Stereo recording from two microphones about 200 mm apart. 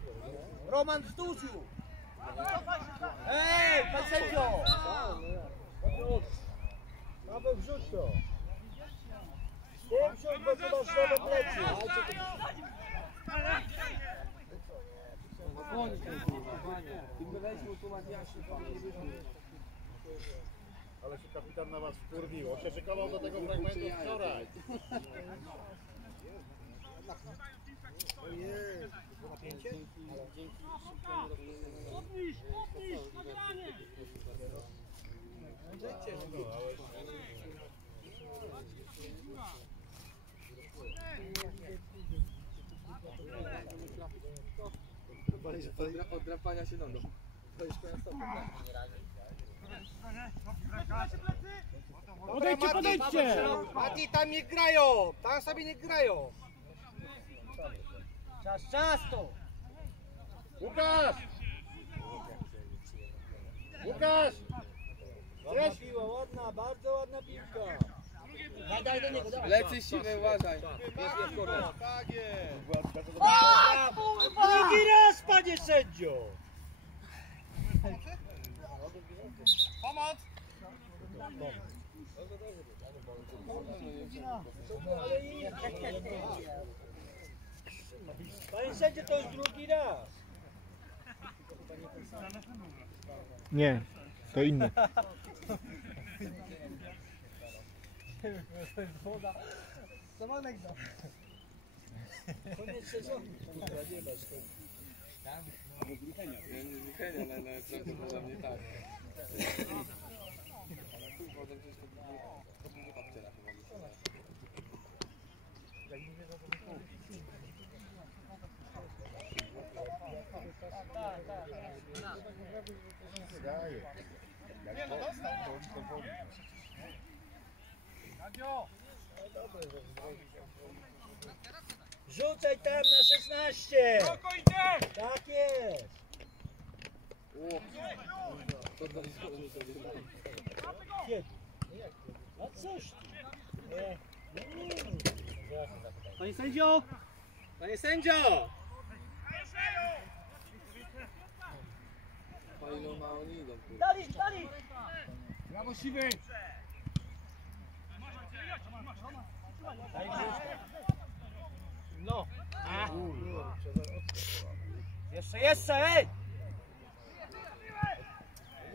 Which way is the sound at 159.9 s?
10° right (ahead or behind).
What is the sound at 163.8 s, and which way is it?
Whispering, 35° left (ahead or behind).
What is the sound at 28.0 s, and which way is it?
Speech, 40° left (ahead or behind).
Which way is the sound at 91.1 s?
10° left (ahead or behind).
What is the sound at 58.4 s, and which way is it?
Speech, 55° right (ahead or behind).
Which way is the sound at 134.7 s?
40° right (ahead or behind).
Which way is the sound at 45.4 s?
45° left (ahead or behind).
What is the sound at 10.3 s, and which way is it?
Speech, 55° right (ahead or behind).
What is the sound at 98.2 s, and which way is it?
Speech, 55° left (ahead or behind).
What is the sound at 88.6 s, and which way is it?
Speech, 50° right (ahead or behind).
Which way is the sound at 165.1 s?
10° right (ahead or behind).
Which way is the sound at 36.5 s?
35° right (ahead or behind).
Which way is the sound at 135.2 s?
15° right (ahead or behind).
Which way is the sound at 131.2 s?
50° right (ahead or behind).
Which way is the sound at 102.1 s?
60° left (ahead or behind).